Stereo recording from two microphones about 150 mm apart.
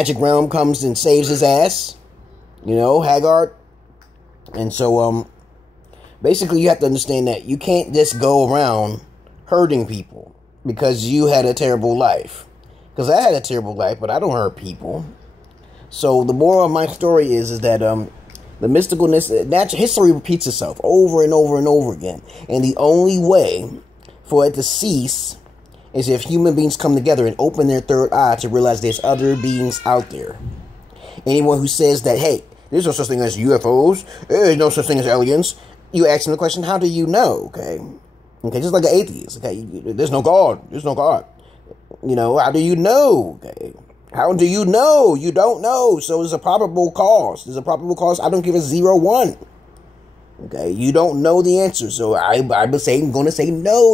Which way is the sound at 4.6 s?
10° left (ahead or behind).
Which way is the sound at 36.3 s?
Centre (ahead or behind).